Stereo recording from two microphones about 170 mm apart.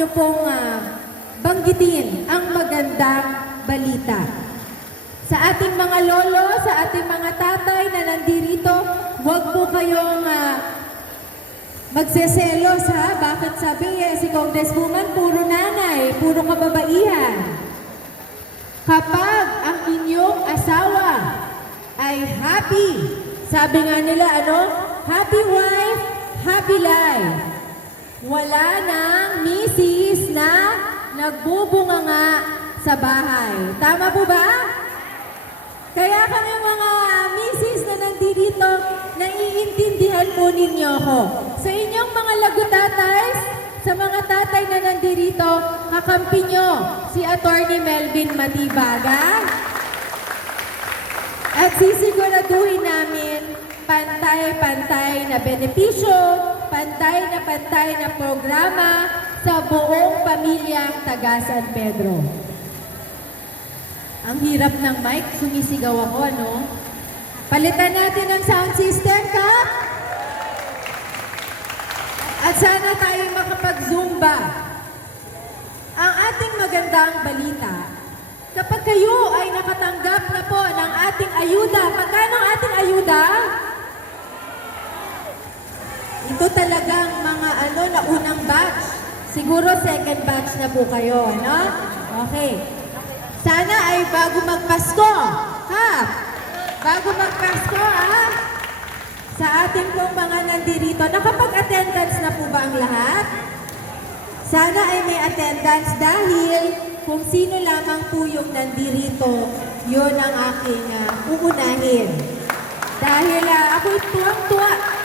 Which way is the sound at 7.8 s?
10° left (ahead or behind).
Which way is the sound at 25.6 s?
10° left (ahead or behind).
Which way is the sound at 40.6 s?
10° left (ahead or behind).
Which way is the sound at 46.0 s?
10° left (ahead or behind).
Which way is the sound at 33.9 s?
35° left (ahead or behind).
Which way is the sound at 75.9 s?
10° left (ahead or behind).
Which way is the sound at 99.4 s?
15° left (ahead or behind).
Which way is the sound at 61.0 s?
30° left (ahead or behind).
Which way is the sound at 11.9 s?
10° left (ahead or behind).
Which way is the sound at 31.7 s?
10° left (ahead or behind).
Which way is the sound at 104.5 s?
15° left (ahead or behind).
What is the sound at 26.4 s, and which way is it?
Speech, 10° left (ahead or behind).